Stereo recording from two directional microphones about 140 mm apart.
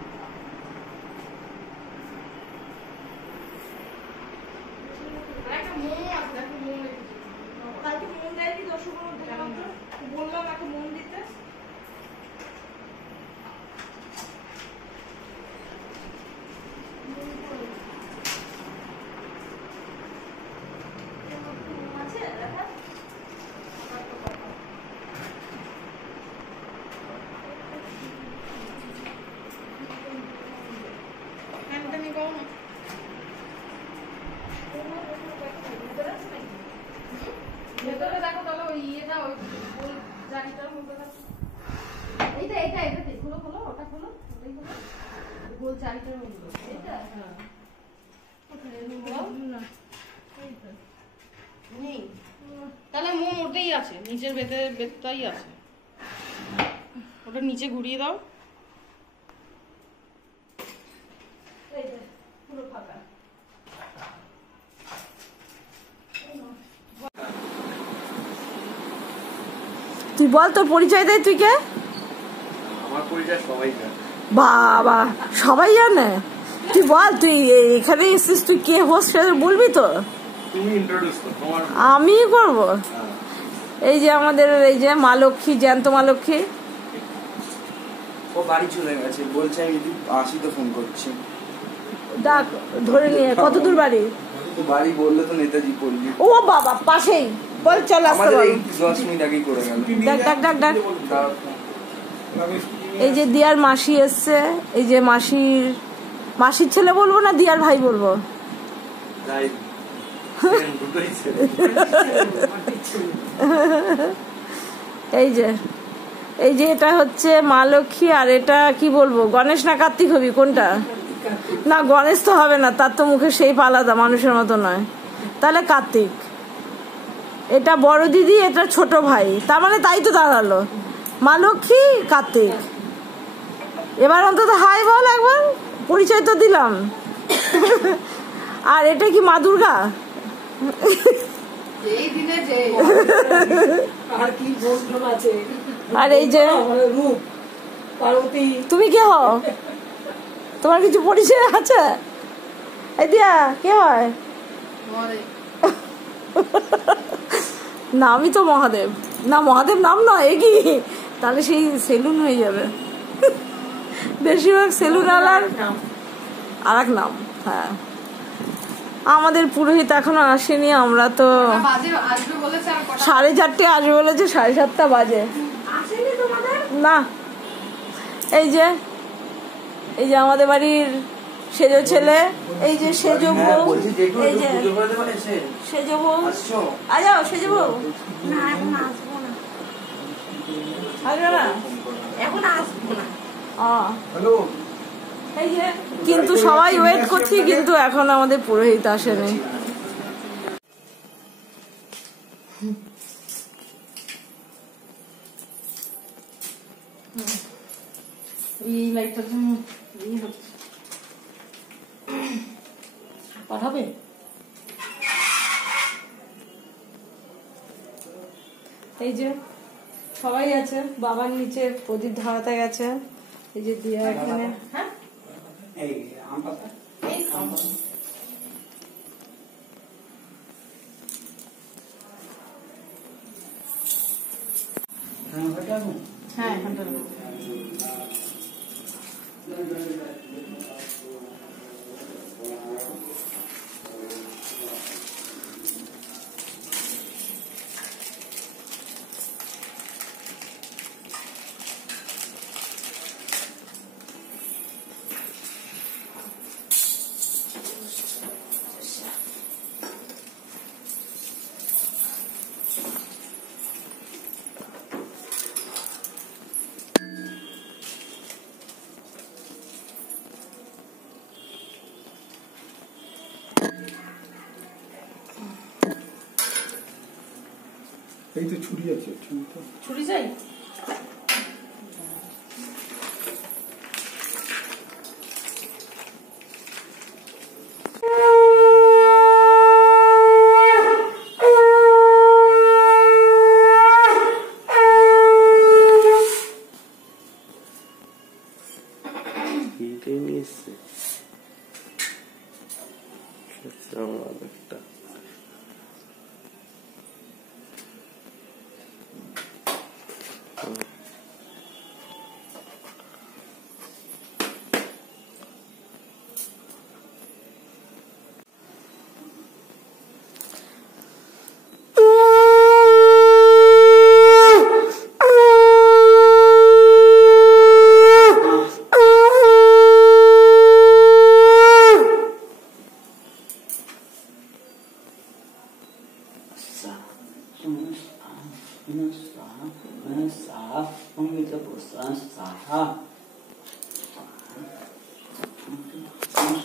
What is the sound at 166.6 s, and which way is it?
A woman's voice, 5° right (ahead or behind).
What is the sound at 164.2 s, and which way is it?
Speech, 5° right (ahead or behind).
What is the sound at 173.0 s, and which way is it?
Speech, 15° right (ahead or behind).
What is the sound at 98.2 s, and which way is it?
Speech, 10° left (ahead or behind).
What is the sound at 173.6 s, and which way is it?
A woman's voice, 35° right (ahead or behind).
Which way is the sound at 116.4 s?
10° right (ahead or behind).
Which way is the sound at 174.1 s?
5° left (ahead or behind).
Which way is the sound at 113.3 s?
5° right (ahead or behind).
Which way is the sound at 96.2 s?
15° left (ahead or behind).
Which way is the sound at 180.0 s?
5° right (ahead or behind).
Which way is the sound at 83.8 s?
5° right (ahead or behind).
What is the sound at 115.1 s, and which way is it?
A woman's voice, 10° right (ahead or behind).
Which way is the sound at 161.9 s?
Centre (ahead or behind).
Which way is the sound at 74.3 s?
5° right (ahead or behind).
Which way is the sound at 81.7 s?
5° right (ahead or behind).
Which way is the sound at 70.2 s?
20° right (ahead or behind).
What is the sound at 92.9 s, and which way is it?
Speech, 10° left (ahead or behind).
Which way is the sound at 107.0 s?
15° right (ahead or behind).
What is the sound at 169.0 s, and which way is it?
A woman's voice, 10° right (ahead or behind).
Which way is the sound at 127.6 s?
5° right (ahead or behind).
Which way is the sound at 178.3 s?
10° right (ahead or behind).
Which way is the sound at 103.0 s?
5° right (ahead or behind).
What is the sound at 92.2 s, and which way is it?
A woman's voice, centre (ahead or behind).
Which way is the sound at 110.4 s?
20° right (ahead or behind).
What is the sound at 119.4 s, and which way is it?
A woman's voice, 10° right (ahead or behind).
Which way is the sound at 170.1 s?
Centre (ahead or behind).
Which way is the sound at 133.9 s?
10° right (ahead or behind).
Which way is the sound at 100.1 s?
5° right (ahead or behind).